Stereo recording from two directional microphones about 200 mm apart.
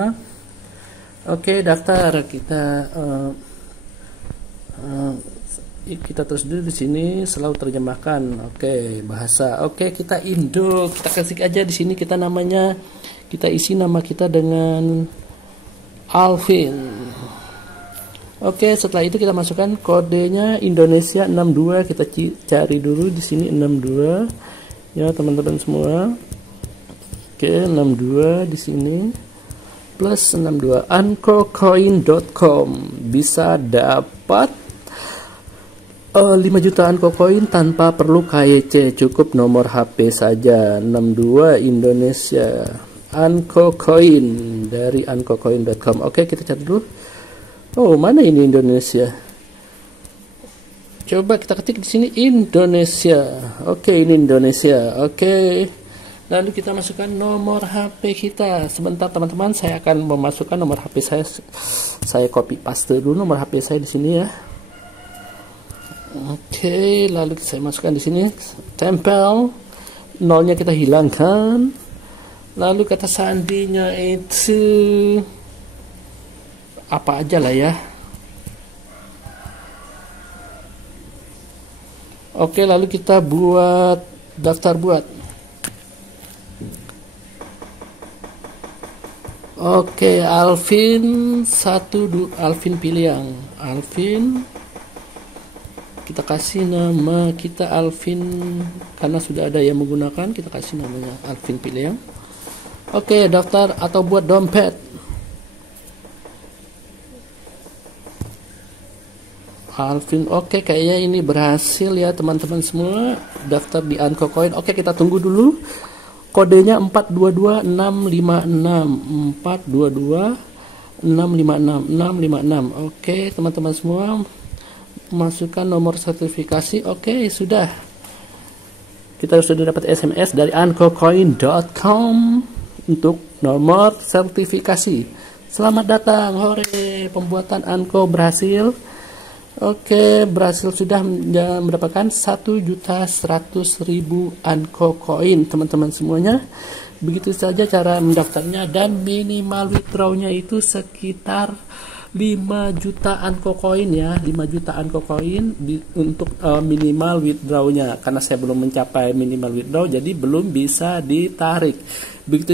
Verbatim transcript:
Oke, daftar kita uh, uh, kita terus dulu di sini selalu terjemahkan. Oke, bahasa. Oke, kita Indo. Kita kasih aja di sini kita namanya, kita isi nama kita dengan Alvin. Oke, setelah itu kita masukkan kodenya Indonesia enam dua. Kita cari dulu di sini enam dua. Ya, teman-teman semua. Oke, enam dua di sini. Plus enam dua anchorcoin dot com bisa dapat uh, lima juta anchorcoin tanpa perlu K Y C, cukup nomor H P saja. Enam dua Indonesia anchorcoin dari anchorcoin dot com. Oke, kita cari dulu. Oh, mana ini Indonesia? Coba kita ketik di sini Indonesia. Oke, ini Indonesia. Oke. Lalu kita masukkan nomor H P kita. Sebentar teman-teman, saya akan memasukkan nomor H P saya. Saya copy paste dulu nomor H P saya di sini ya. Oke, lalu saya masukkan di sini. Tempel. Nolnya kita hilangkan. Lalu kata sandinya itu apa aja lah ya. Oke, lalu kita buat daftar buat. Oke, Alvin satu dua, Alvin Piliang. Alvin, kita kasih nama kita Alvin karena sudah ada yang menggunakan, kita kasih namanya Alvin Piliang. Oke, daftar atau buat dompet. Alvin, oke, kayaknya ini berhasil ya teman-teman semua. Daftar di anchorcoin. Oke, kita tunggu dulu. Kodenya empat dua dua enam lima enam empat dua dua enam lima enam enam lima enam. Oke, teman-teman semua, masukkan nomor sertifikasi. Oke, sudah. Kita sudah dapat S M S dari anchorcoin dot com untuk nomor sertifikasi. Selamat datang, hore, pembuatan Anchor berhasil. Oke, berhasil sudah mendapatkan satu juta seratus ribu anchorcoin teman-teman semuanya. Begitu saja cara mendaftarnya, dan minimal withdrawnya itu sekitar lima juta anchorcoin ya, lima juta anchorcoin untuk uh, minimal withdrawnya. Karena saya belum mencapai minimal withdraw, jadi belum bisa ditarik. Begitu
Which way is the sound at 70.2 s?
25° right (ahead or behind).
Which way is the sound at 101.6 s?
30° right (ahead or behind).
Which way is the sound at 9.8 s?
20° right (ahead or behind).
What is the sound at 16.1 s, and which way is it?
Speech, 25° right (ahead or behind).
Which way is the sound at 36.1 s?
15° right (ahead or behind).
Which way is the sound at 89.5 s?
20° right (ahead or behind).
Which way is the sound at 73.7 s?
50° right (ahead or behind).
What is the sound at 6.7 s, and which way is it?
Speech, 20° right (ahead or behind).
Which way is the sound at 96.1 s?
30° right (ahead or behind).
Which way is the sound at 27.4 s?
15° right (ahead or behind).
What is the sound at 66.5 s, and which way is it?
Speech, 25° right (ahead or behind).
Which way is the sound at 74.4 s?
30° right (ahead or behind).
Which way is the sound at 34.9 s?
15° right (ahead or behind).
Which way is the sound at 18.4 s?
25° right (ahead or behind).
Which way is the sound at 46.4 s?
15° right (ahead or behind).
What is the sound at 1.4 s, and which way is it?
Speech, 15° right (ahead or behind).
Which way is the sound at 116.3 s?
15° right (ahead or behind).